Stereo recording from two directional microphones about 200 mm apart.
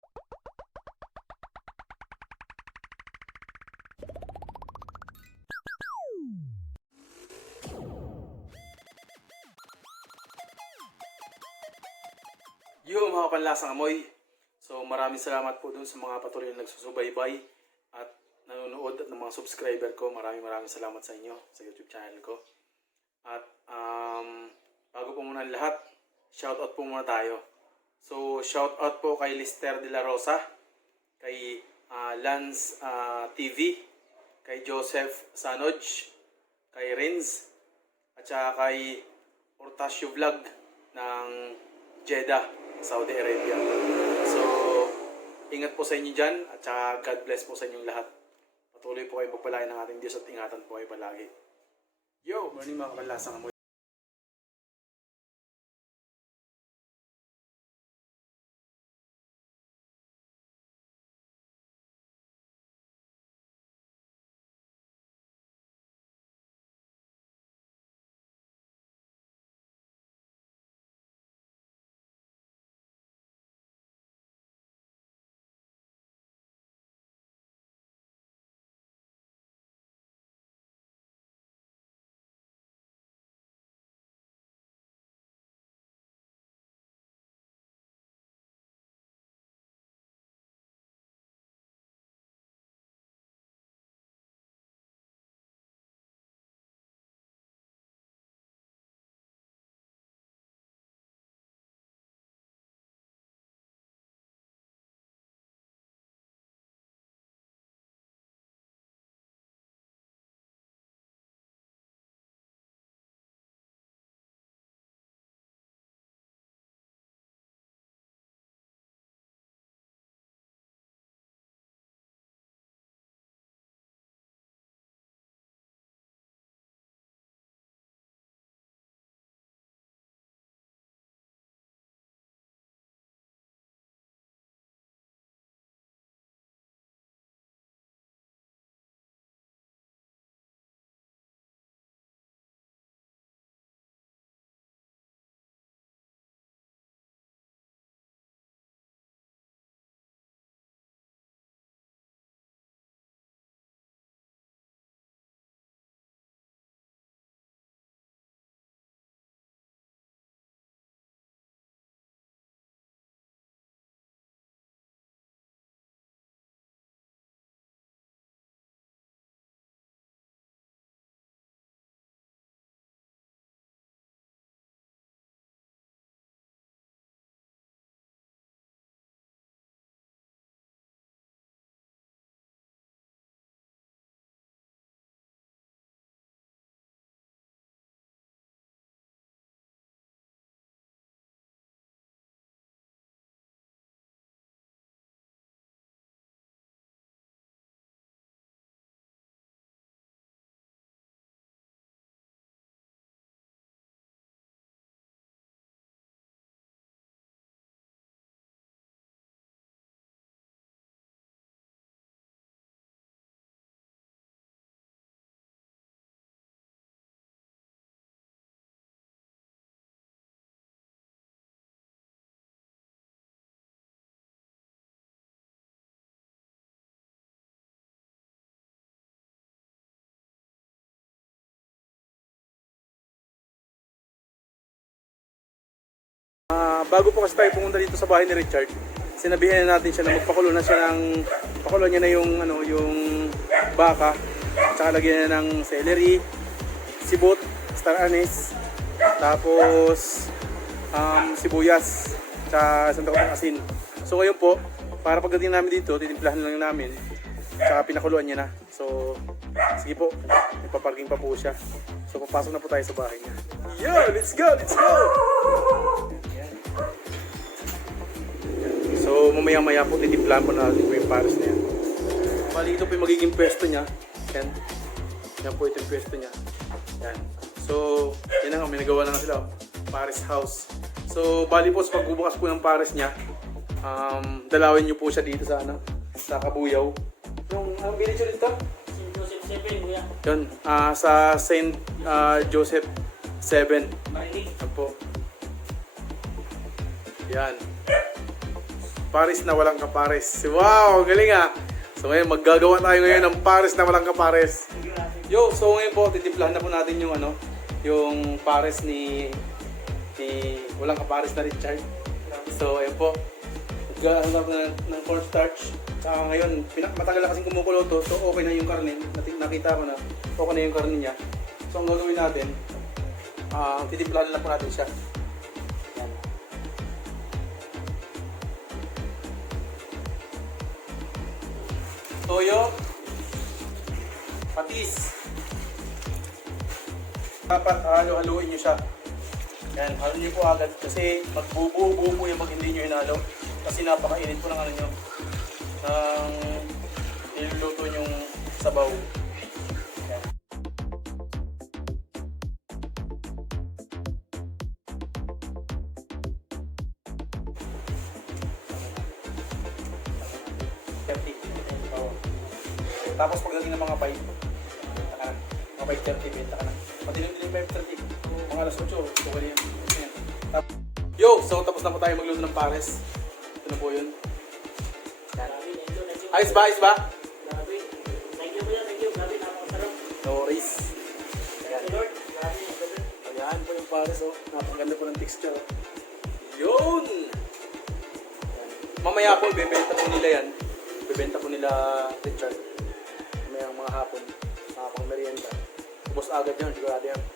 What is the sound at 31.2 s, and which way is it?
A man's voice, centre (ahead or behind).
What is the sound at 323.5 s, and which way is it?
Speech, 10° left (ahead or behind).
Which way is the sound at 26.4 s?
5° left (ahead or behind).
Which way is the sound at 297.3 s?
Centre (ahead or behind).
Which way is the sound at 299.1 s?
Centre (ahead or behind).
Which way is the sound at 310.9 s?
5° left (ahead or behind).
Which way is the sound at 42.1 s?
Centre (ahead or behind).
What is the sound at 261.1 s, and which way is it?
Speech, 5° left (ahead or behind).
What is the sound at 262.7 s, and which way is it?
Speech, centre (ahead or behind).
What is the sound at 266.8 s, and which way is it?
Music, centre (ahead or behind).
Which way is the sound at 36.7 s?
Centre (ahead or behind).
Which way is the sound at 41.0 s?
Centre (ahead or behind).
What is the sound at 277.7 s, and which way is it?
Speech, centre (ahead or behind).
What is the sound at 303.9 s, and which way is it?
Speech, centre (ahead or behind).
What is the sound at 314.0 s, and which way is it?
Speech, 30° left (ahead or behind).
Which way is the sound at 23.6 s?
Centre (ahead or behind).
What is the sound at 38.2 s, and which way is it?
Speech, 5° left (ahead or behind).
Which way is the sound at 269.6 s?
Centre (ahead or behind).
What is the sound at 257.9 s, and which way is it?
Speech, 5° left (ahead or behind).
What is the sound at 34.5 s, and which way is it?
Speech, centre (ahead or behind).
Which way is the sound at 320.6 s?
10° left (ahead or behind).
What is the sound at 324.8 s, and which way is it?
Speech, 20° left (ahead or behind).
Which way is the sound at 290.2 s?
Centre (ahead or behind).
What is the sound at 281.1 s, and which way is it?
Speech, centre (ahead or behind).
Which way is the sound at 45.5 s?
5° left (ahead or behind).